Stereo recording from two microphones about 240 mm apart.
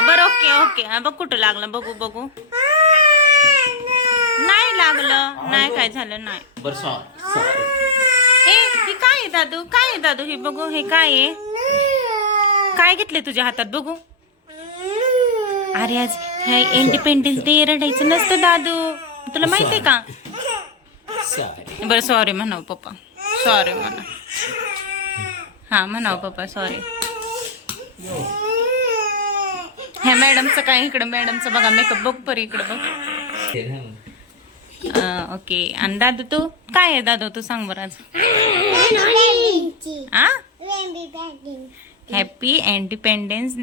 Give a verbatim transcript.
बरं okay okay हा बघ कुठं लागलं बघू बघू नाही लागलं नाही काय झालं नाही बरं सॉरी ए हे काय आहे दादू काय आहे दादू हे बघू हे काय आहे काय घेतले तुझ्या हातात बघू अरे आज हे इंडिपेंडन्स डे रडायचं नसतं दादू तुला माहितीये का बरं सॉरी म्हणाव पप्पा सॉरी म्हणा हा म्हणाव पप्पा सॉरी ह्या मॅडमचं काय इकडं मॅडमचं बघा मेकअप बघ परी इकडं बघ ओके आणि दादू तू काय आहे दादू तू सांग बरं आज हॅपी इंडिपेंडन्स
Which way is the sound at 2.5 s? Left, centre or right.
Right.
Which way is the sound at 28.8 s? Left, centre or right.
Right.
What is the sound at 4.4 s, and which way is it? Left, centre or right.
A woman's voice, centre.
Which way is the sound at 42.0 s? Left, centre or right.
Centre.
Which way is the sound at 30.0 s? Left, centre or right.
Centre.